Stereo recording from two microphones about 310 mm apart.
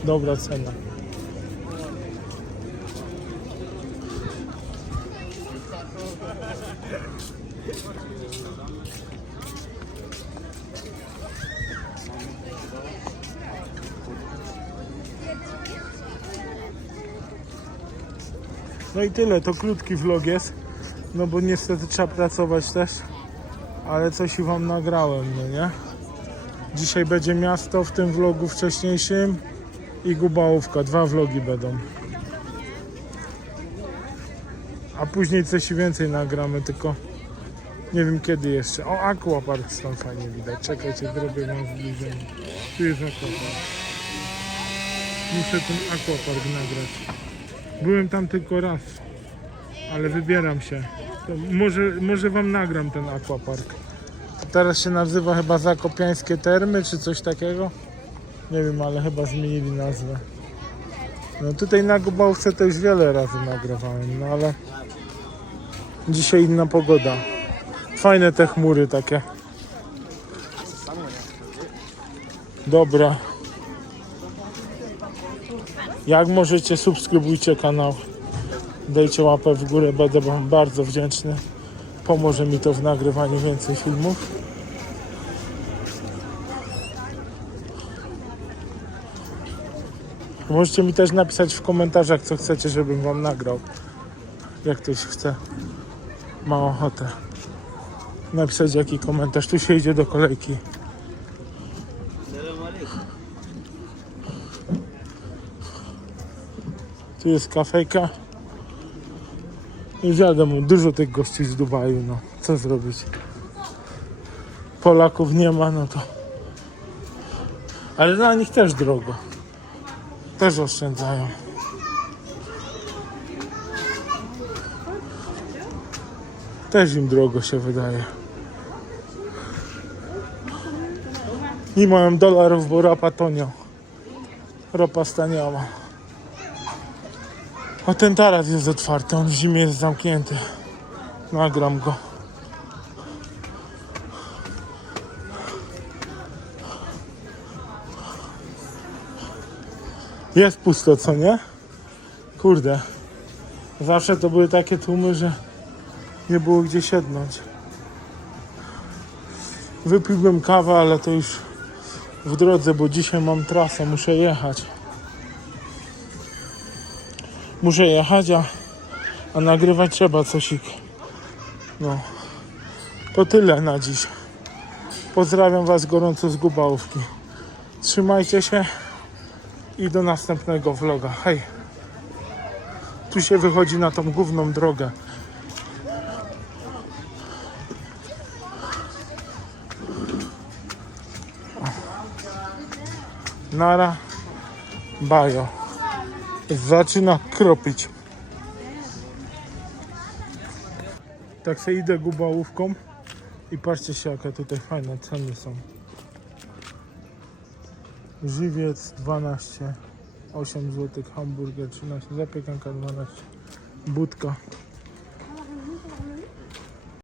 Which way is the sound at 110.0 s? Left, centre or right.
Centre.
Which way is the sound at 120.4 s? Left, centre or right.
Centre.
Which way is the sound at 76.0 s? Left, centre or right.
Centre.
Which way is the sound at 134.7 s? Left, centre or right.
Centre.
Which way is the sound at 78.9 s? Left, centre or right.
Centre.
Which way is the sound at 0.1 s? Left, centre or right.
Left.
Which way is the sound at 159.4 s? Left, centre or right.
Centre.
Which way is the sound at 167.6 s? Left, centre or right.
Left.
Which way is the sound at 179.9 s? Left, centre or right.
Centre.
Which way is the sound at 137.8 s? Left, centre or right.
Centre.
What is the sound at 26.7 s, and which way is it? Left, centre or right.
Speech, centre.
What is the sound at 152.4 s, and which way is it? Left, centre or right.
Speech, centre.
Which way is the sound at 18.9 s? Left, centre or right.
Centre.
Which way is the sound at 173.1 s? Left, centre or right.
Centre.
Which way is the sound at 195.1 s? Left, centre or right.
Centre.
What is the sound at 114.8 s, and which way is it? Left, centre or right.
Speech, centre.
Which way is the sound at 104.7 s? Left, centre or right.
Centre.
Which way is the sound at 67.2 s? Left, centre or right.
Left.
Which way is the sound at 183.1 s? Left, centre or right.
Centre.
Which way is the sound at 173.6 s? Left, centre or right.
Centre.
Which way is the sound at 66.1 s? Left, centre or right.
Centre.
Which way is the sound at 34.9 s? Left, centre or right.
Centre.